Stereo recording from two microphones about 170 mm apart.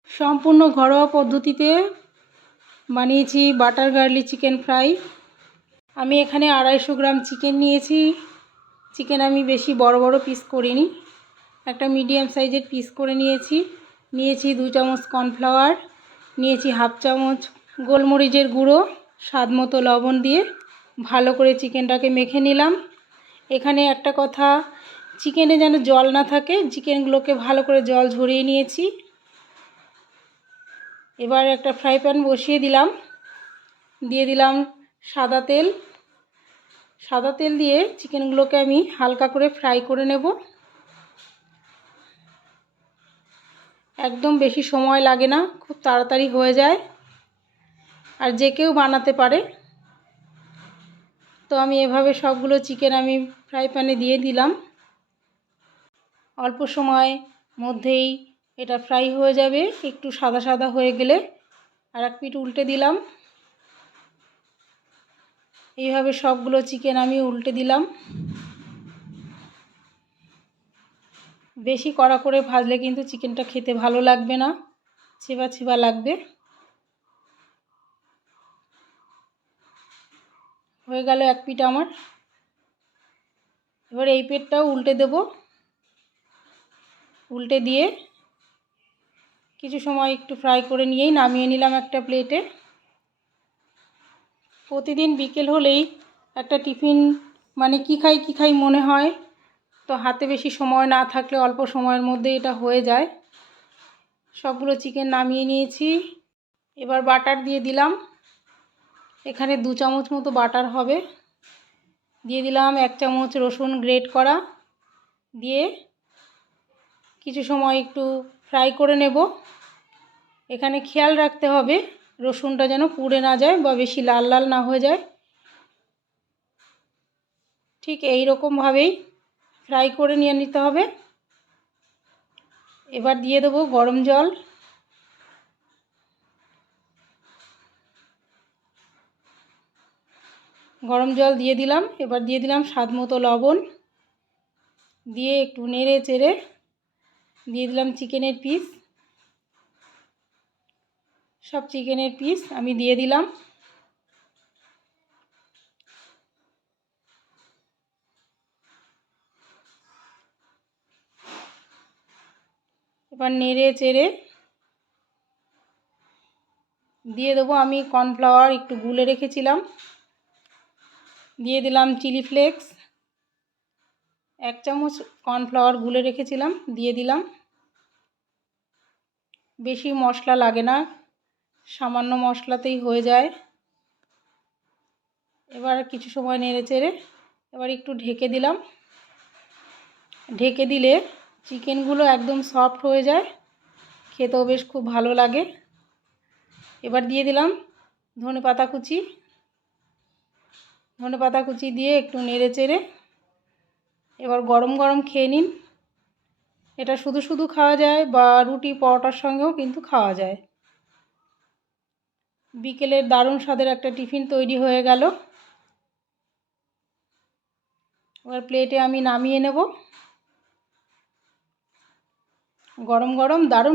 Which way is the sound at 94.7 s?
5° right (ahead or behind).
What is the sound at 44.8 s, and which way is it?
A woman's voice, 5° right (ahead or behind).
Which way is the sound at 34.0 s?
10° right (ahead or behind).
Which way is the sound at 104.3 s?
10° right (ahead or behind).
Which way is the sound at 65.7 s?
5° right (ahead or behind).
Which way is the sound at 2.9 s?
15° right (ahead or behind).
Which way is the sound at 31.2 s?
10° right (ahead or behind).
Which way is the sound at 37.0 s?
10° right (ahead or behind).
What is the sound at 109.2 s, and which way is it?
Speech, 10° right (ahead or behind).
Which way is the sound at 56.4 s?
5° right (ahead or behind).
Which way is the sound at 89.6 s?
5° right (ahead or behind).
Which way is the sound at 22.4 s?
5° right (ahead or behind).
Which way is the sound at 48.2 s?
5° right (ahead or behind).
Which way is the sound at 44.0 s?
10° right (ahead or behind).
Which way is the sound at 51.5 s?
5° right (ahead or behind).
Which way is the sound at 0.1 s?
15° right (ahead or behind).